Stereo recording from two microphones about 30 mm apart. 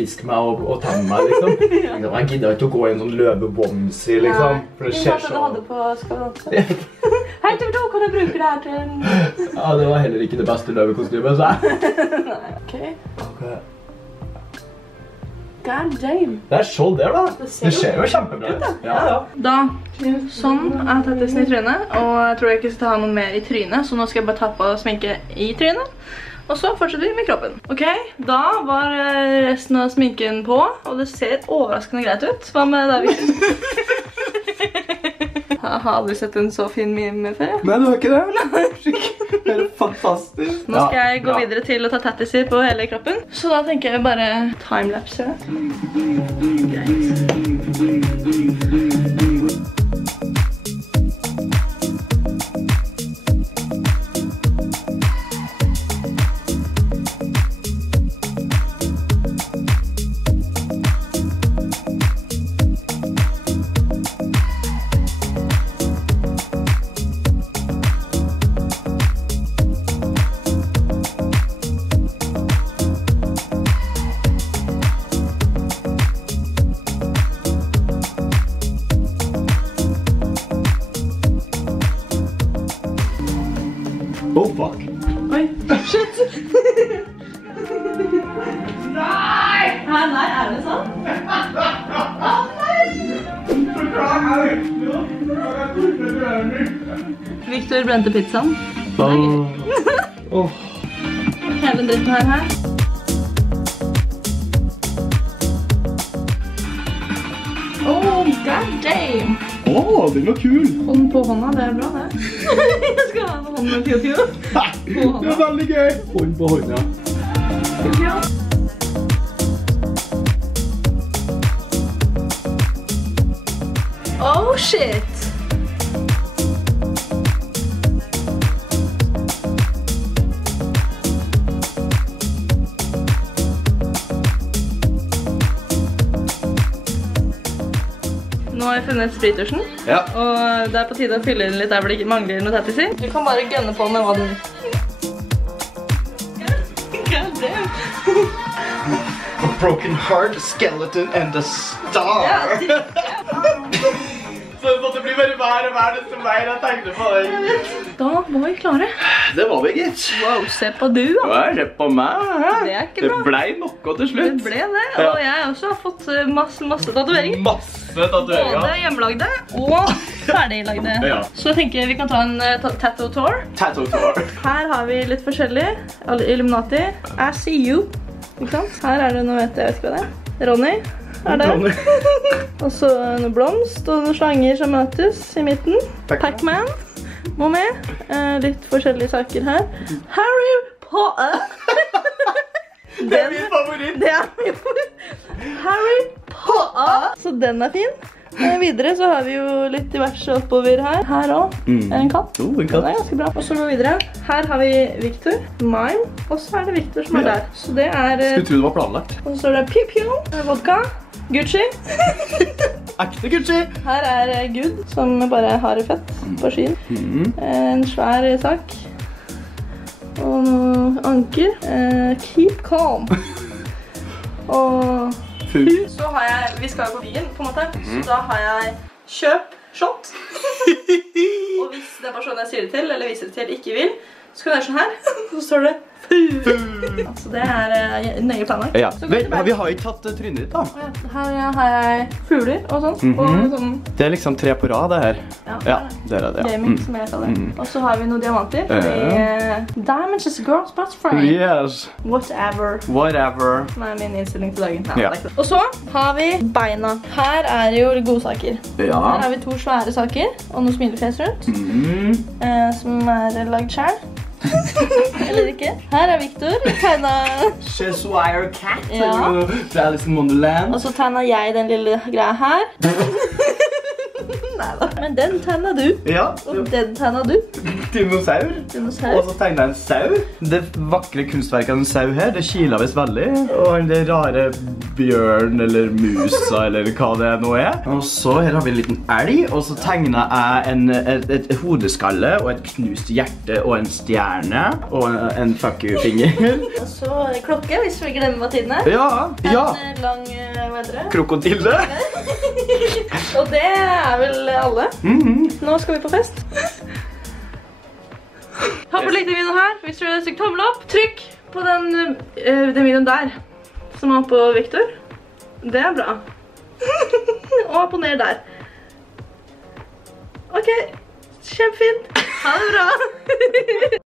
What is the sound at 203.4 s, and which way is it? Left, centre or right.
Speech, centre.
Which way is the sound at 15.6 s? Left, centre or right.
Centre.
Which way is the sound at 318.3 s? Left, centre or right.
Centre.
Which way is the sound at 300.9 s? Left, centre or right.
Centre.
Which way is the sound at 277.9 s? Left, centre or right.
Left.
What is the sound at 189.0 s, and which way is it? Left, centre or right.
Speech, right.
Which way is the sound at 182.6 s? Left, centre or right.
Right.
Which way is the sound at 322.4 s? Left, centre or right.
Centre.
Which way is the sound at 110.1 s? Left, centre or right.
Centre.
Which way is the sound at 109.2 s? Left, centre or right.
Centre.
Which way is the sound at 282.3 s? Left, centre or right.
Right.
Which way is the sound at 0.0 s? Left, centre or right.
Centre.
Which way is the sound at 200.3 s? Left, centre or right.
Right.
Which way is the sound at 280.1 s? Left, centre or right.
Centre.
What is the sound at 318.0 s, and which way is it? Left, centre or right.
Speech, left.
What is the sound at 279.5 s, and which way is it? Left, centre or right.
Speech, centre.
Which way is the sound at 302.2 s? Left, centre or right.
Centre.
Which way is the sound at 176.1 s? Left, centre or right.
Right.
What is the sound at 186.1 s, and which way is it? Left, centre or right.
Speech, centre.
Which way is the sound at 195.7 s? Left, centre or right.
Right.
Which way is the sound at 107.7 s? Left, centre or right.
Centre.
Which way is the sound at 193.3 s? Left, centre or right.
Centre.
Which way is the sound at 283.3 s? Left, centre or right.
Centre.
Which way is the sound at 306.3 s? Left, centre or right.
Centre.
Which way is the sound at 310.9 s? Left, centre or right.
Centre.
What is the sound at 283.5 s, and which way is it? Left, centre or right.
Speech, centre.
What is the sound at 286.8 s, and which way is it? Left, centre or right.
Speech, centre.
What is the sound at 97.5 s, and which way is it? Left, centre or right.
Speech, centre.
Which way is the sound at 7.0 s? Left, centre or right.
Left.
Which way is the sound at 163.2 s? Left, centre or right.
Centre.